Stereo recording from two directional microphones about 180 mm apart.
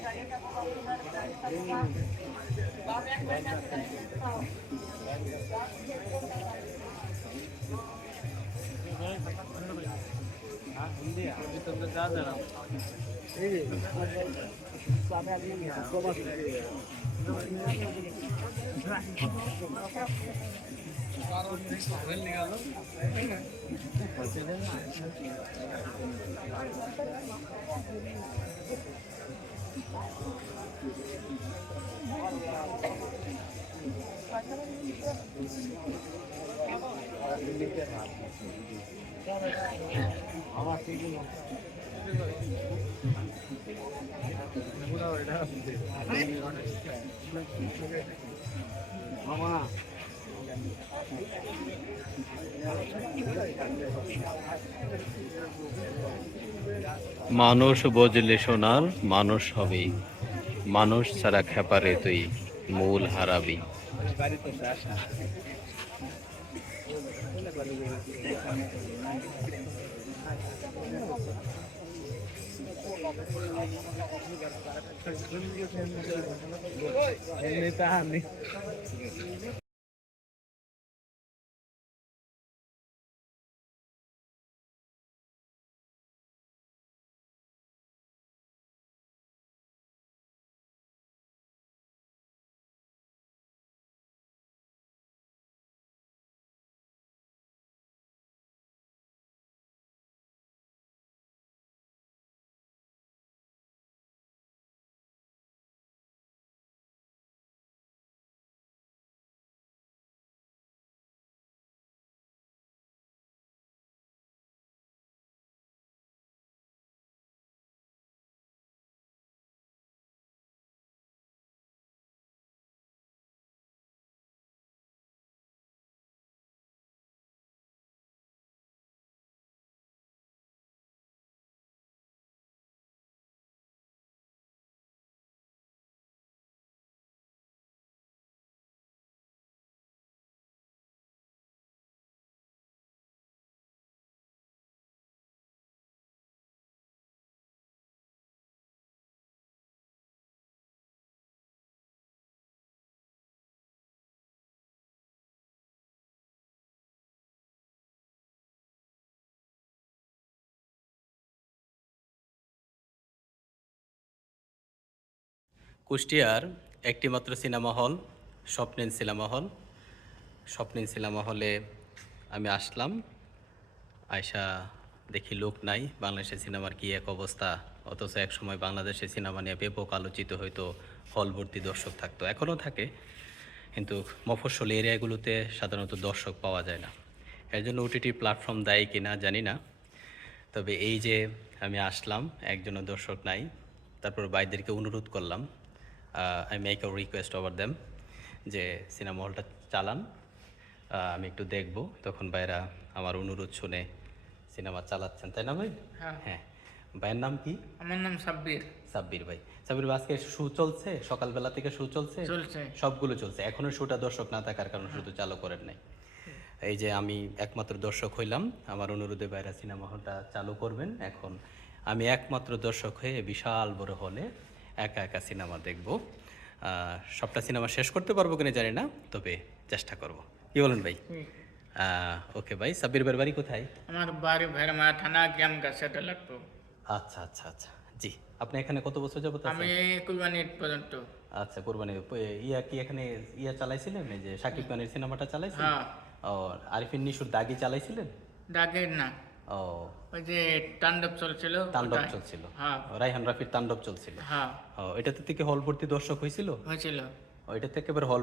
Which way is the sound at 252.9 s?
5° right (ahead or behind).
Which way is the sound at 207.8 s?
15° left (ahead or behind).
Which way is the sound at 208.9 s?
10° right (ahead or behind).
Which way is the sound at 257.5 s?
5° right (ahead or behind).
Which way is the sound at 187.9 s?
5° left (ahead or behind).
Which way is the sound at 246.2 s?
5° right (ahead or behind).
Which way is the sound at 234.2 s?
30° left (ahead or behind).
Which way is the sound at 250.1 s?
35° left (ahead or behind).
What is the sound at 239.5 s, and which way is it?
A man's voice, 30° left (ahead or behind).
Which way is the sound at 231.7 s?
Centre (ahead or behind).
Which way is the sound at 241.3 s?
5° right (ahead or behind).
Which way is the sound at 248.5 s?
30° left (ahead or behind).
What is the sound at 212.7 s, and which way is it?
A man's voice, 10° right (ahead or behind).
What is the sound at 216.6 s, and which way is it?
A man's voice, 10° right (ahead or behind).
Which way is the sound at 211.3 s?
10° right (ahead or behind).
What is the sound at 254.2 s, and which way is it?
A man's voice, 20° left (ahead or behind).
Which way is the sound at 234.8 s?
30° left (ahead or behind).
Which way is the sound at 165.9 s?
Centre (ahead or behind).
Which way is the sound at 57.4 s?
Centre (ahead or behind).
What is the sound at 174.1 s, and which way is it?
A man's voice, 5° left (ahead or behind).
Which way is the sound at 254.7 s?
10° right (ahead or behind).